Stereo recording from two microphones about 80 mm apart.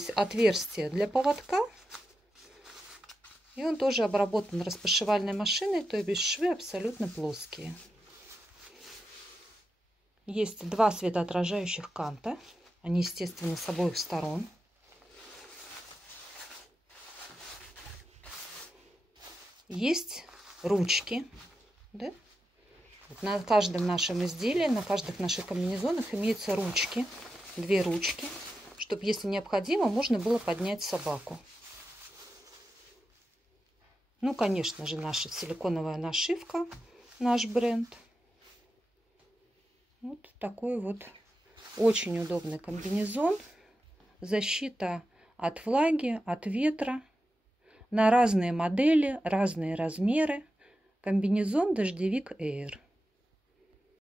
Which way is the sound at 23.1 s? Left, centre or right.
Centre.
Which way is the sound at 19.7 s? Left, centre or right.
Centre.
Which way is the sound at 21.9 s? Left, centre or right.
Centre.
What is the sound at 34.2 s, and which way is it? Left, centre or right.
Speech, centre.